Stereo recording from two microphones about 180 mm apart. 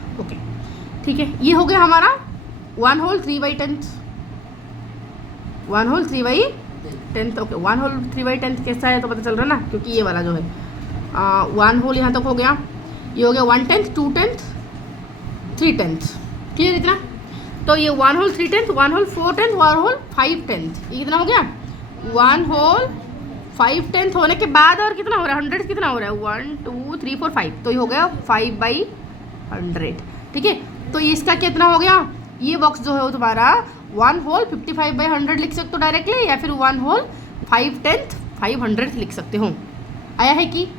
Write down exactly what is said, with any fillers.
Okay ठीक है, ये हो गया हमारा one whole three by tenth, one whole three by tenth. Okay one whole three by tenth कैसा है तो पता चल रहा है ना, क्योंकि ये वाला जो है वन होल यहाँ तक हो गया, ये हो गया one tenth, to tenth, three tenth, clear इतना। तो ये one whole three tenth, one whole four tenth, one whole five tenth, ये कितना हो गया वन होल फाइव टेंथ होने के बाद और कितना हो रहा है हंड्रेड, कितना हो रहा है one two three four five, तो ये हो गया फाइव बाई हंड्रेड, ठीक है। तो इसका कितना हो गया, ये बॉक्स जो है वो तुम्हारा one whole fifty five by hundred लिख सकते हो डायरेक्टली, या फिर one whole five tenth five hundred लिख सकते हो। आया है कि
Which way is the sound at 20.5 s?
20° left (ahead or behind).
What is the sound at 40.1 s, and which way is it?
A woman's voice, 20° left (ahead or behind).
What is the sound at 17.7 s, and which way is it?
A woman's voice, 5° left (ahead or behind).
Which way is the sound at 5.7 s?
15° left (ahead or behind).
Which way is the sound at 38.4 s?
5° left (ahead or behind).